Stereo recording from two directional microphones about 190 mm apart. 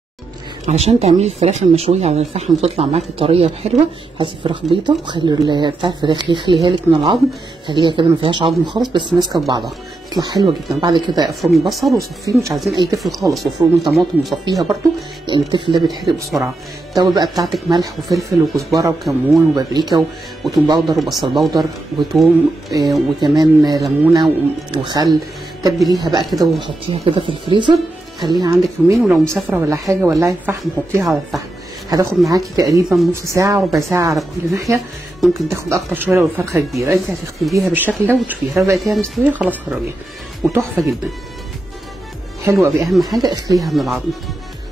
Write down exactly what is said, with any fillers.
علشان تعملي الفراخ المشويه على الفحم وتطلع معاكي طريه وحلوه، هاتي فراخ بيضه وخلي بتاع الفراخ يخليها لك من العظم، خليها كده ما فيهاش عظم خالص بس ماسكه في بعضها، تطلع حلوه جدا. بعد كده افرمي بصل وصفيه، مش عايزين اي تفل خالص، وافرمي طماطم وصفيها برده لان التفل ده بيتحرق بسرعه. التوابل بقى بتاعتك ملح وفلفل وكزبره وكمون وبابريكا وتوم باودر وبصل باودر وتوم آه وكمان ليمونه وخل، تبليها بقى كده وحطيها كده في الفريزر، خليها عندك يومين. ولو مسافره ولا حاجه ولعي الفحم وحطيها على الفحم، هتاخد معاكي تقريبا نص ساعه ربع ساعه على كل ناحيه، ممكن تاخد اكتر شويه لو الفرخه كبيره. انت هتختبيها بالشكل ده وتشوفيها، لو لقيتيها مستويه خلاص خرجيها، وتحفه جدا حلوه قوي. اهم حاجه اخليها من العظم.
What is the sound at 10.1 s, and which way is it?
Speech, 20° right (ahead or behind).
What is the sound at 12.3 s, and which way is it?
Speech, 15° right (ahead or behind).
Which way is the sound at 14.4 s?
20° right (ahead or behind).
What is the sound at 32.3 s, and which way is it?
Speech, 15° right (ahead or behind).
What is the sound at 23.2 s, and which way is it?
Speech, 20° right (ahead or behind).